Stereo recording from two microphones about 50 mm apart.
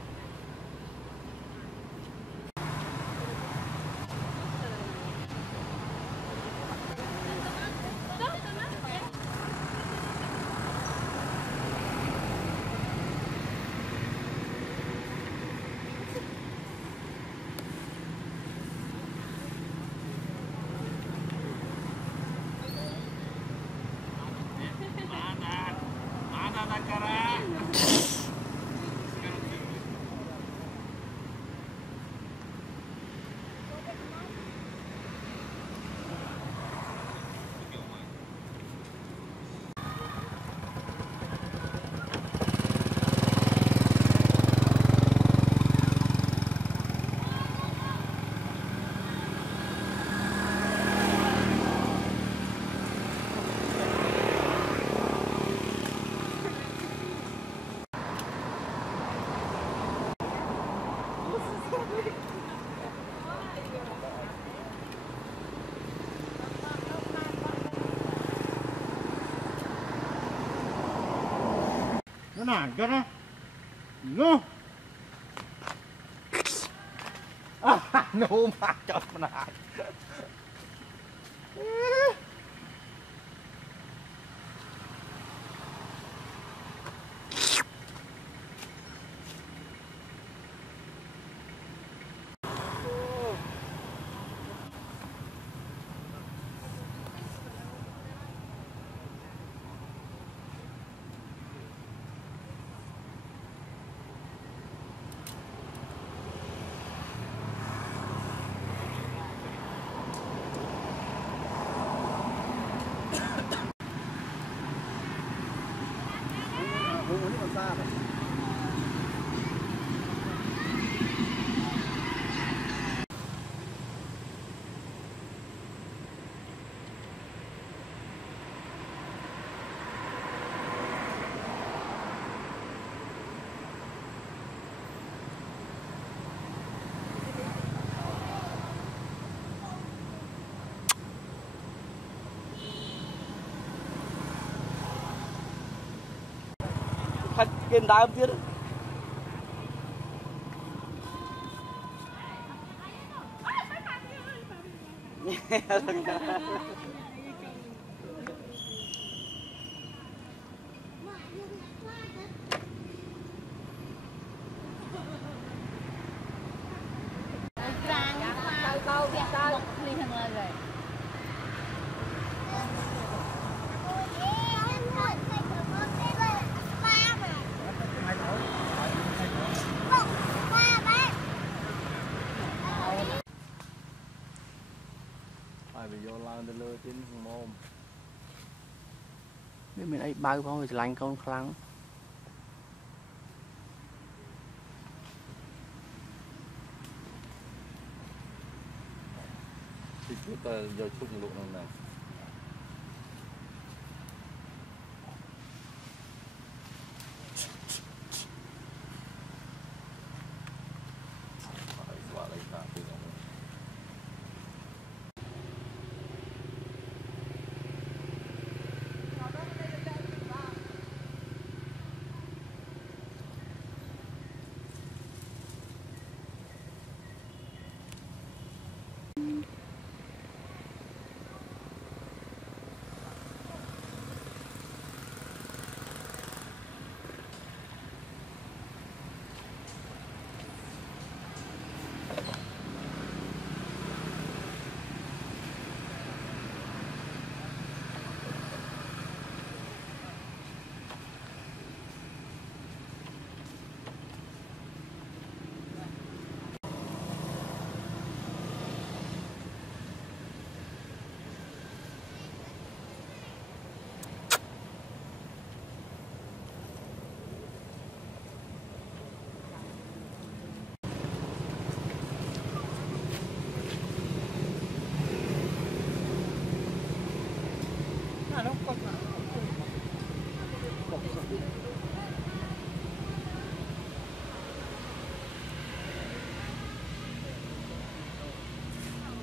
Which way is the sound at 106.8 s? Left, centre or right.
Left.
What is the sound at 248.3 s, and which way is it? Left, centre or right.
Vehicle, left.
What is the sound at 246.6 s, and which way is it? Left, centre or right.
Vehicle, left.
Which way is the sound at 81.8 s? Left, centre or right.
Left.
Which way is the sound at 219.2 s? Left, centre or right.
Centre.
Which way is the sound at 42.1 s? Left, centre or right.
Right.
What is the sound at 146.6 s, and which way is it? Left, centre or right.
Vehicle, left.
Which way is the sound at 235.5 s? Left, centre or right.
Left.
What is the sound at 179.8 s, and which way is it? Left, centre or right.
Honk, left.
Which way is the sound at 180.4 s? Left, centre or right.
Left.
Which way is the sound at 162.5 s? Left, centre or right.
Centre.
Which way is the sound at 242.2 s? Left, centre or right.
Centre.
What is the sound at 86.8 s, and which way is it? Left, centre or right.
Rub, centre.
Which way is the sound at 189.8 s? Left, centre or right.
Centre.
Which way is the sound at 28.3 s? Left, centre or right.
Left.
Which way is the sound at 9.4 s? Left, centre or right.
Left.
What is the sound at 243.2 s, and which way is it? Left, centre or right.
Vehicle, left.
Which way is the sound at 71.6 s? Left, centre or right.
Left.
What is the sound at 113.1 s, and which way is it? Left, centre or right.
Vehicle, left.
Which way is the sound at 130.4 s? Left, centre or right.
Right.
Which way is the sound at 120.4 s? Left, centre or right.
Left.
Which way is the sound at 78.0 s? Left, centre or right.
Right.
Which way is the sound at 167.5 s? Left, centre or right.
Left.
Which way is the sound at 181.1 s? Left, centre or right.
Centre.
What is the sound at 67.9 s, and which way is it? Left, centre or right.
Vehicle, left.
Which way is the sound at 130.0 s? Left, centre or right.
Right.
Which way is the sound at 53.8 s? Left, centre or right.
Right.